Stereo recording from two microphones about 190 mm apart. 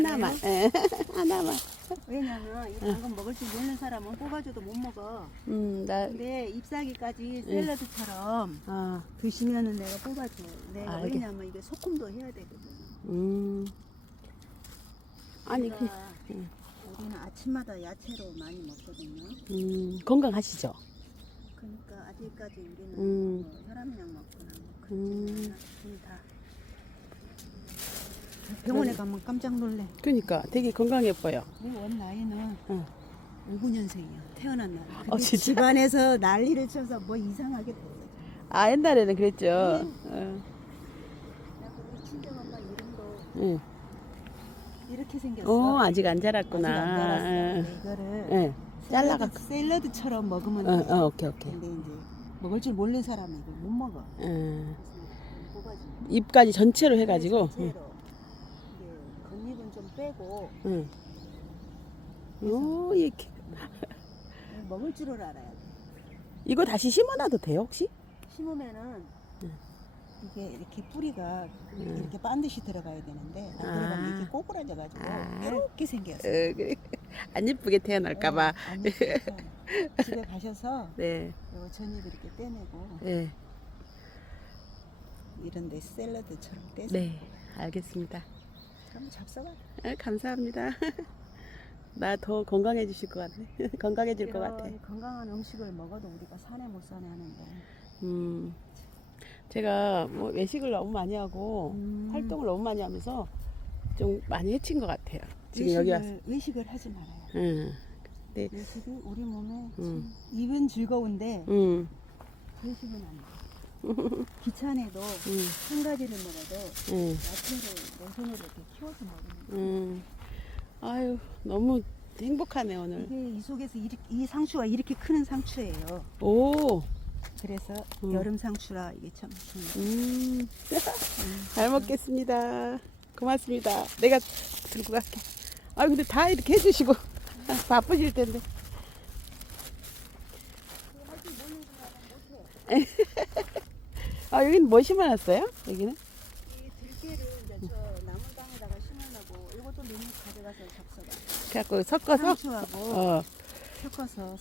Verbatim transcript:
하나만. 예. 하나만. 왜냐면 이 방금 먹을 줄 모르는 사람은 뽑아줘도 못 먹어. 음, 나. 근데 잎사귀까지 샐러드처럼 어. 드시면은 내가 뽑아줘. 내가 아, 왜냐면 이게 소금도 해야 되거든. 음. 아니 그. 응. 우리는 아침마다 야채로 많이 먹거든요. 음, 건강하시죠? 그러니까 아직까지 우리는 음. 뭐 혈압약 먹거나 뭐 음. 다 병원에 가면 깜짝 놀래. 그러니까 되게 건강해 보여. 우리 원 나이는 응. 오구 년생이야. 태어난 날. 어, 집안에서 난리를 쳐서 뭐 이상하게 됐어. 아 옛날에는 그랬죠. 응. 응. 우리 친정엄마 이름도 응. 이렇게 생겼어. 어, 아직 안 자랐구나. 아직 안 자랐어. 응. 이거를 응. 잘라갖고 샐러드처럼 먹으면 어, 돼. 어, 오케이 오케이. 근데 이제 먹을 줄 모르는 사람은 이걸 못 먹어. 응. 잎까지 전체로 해가지고. 전체로. 응. 겉잎은 좀 빼고. 응. 오, 이렇게. 먹을 줄을 알아야 돼. 이거 다시 심어놔도 돼요, 혹시? 심으면은 응. 이게 이렇게 뿌리가 응. 이렇게 반드시 들어가야 되는데 안 들어가면 아. 이렇게 꼬꾸라져가지고 아. 이렇게 생겼어. 어, 그래. 안 예쁘게 태어날까봐. 네, 안 예쁘게 집에 가셔서 네. 요 전잎 이렇게 떼내고 네. 이런데 샐러드처럼 떼서. 네, 알겠습니다. 한번 잡숴봐. 아, 감사합니다. 나 더 건강해지실 것 같네. 건강해질 것 같아. 건강한 음식을 먹어도 우리가 사내 못 사내 하는데. 음, 제가 뭐 외식을 너무 많이 하고 음. 활동을 너무 많이 하면서 좀 많이 해친 것 같아요. 지금 외식을, 여기 와서 외식을 하지 말아요. 음. 네. 외식이 우리 몸에 음. 입은 즐거운데 음. 외식은 안 돼. 귀찮아도 음. 한 가지를 먹어도 음. 야채를 내 손으로 이렇게 키워서 먹으면 돼. 음. 아유 너무 행복하네 오늘. 이게 이 속에서 이, 이 상추가 이렇게 크는 상추예요. 오. 그래서 음. 여름 상추라 이게 참. 음. 잘 먹겠습니다. 고맙습니다. 내가 들고 갈게. 아 근데 다 이렇게 해주시고 바쁘실 텐데. 아 여기는 뭐 심어놨어요? 여기는? 이 들깨를 이제 저 나무 땅에다가 심으려고 이것도 몇 잎 가져가서 잡숴봐. 그래갖고 섞어서? 상추하고 어. 섞어서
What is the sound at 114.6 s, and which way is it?
Speech, 10° left (ahead or behind).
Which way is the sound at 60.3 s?
15° left (ahead or behind).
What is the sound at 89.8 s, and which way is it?
Speech, 5° left (ahead or behind).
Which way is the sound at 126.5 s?
15° left (ahead or behind).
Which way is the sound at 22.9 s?
5° left (ahead or behind).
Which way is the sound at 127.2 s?
15° left (ahead or behind).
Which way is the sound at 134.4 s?
35° right (ahead or behind).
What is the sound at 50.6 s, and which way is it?
Speech, 15° left (ahead or behind).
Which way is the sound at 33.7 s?
70° left (ahead or behind).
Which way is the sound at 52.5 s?
30° left (ahead or behind).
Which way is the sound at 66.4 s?
10° left (ahead or behind).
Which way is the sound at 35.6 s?
70° left (ahead or behind).